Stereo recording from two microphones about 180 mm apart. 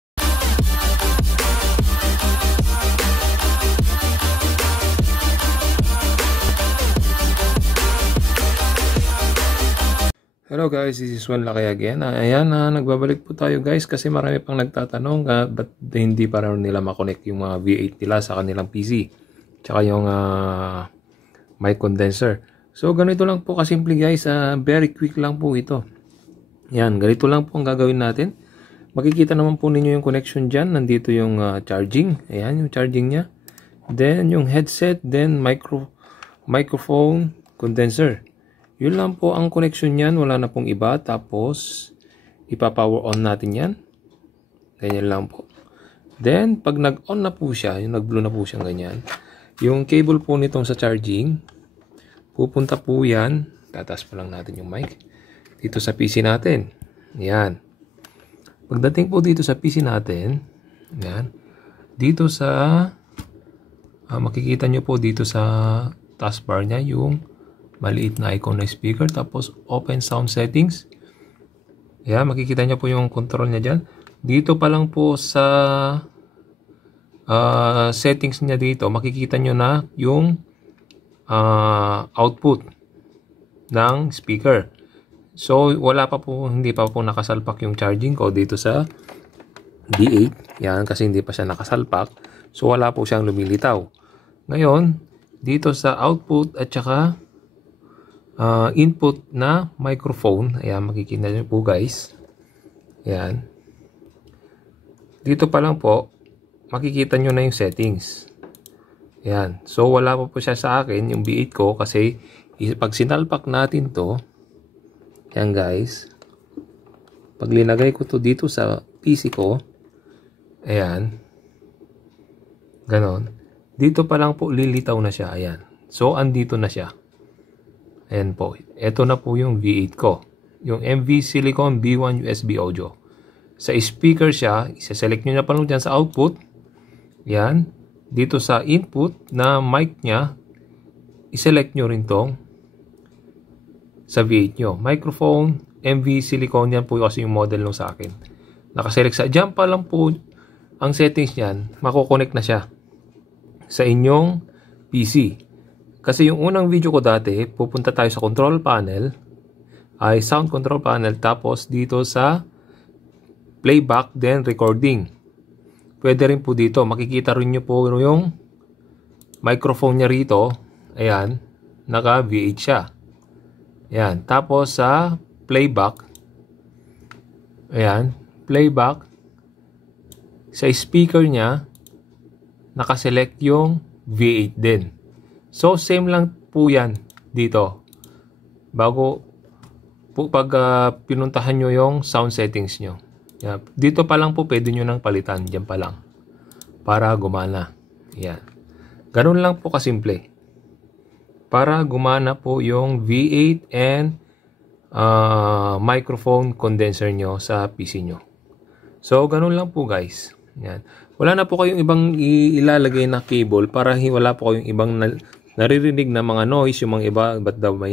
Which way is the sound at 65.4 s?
Centre (ahead or behind).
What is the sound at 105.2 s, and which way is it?
Speech, 10° right (ahead or behind).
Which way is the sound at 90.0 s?
Centre (ahead or behind).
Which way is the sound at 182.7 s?
5° right (ahead or behind).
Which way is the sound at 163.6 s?
Centre (ahead or behind).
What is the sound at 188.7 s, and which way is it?
Speech, 5° right (ahead or behind).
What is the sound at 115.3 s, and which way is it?
Speech, 20° right (ahead or behind).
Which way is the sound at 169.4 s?
Centre (ahead or behind).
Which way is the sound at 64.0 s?
5° right (ahead or behind).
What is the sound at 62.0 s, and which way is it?
Speech, 5° right (ahead or behind).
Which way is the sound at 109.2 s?
10° right (ahead or behind).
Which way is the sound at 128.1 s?
5° right (ahead or behind).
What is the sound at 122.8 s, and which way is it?
A man's voice, 5° right (ahead or behind).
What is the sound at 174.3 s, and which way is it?
Speech, centre (ahead or behind).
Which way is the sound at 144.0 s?
5° right (ahead or behind).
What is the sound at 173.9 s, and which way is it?
Speech, centre (ahead or behind).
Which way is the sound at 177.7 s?
5° right (ahead or behind).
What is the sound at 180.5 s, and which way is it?
Speech, 5° right (ahead or behind).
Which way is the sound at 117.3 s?
20° right (ahead or behind).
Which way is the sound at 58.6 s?
10° left (ahead or behind).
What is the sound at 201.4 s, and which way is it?
Speech, 5° right (ahead or behind).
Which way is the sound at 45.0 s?
10° left (ahead or behind).